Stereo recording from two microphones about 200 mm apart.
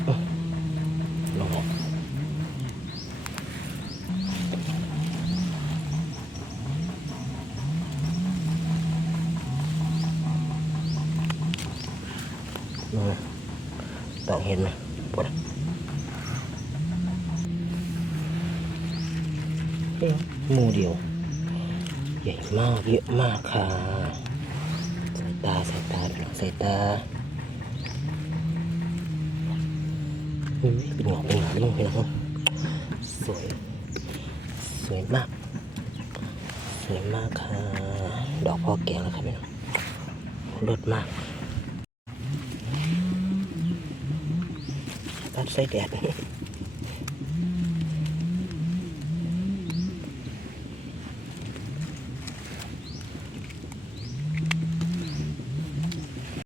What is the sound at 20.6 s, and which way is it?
Speech, 35° right (ahead or behind).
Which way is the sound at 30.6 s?
30° right (ahead or behind).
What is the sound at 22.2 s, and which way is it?
Speech, 35° right (ahead or behind).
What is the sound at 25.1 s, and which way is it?
Speech, 35° right (ahead or behind).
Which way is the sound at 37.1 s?
30° right (ahead or behind).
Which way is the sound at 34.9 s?
25° right (ahead or behind).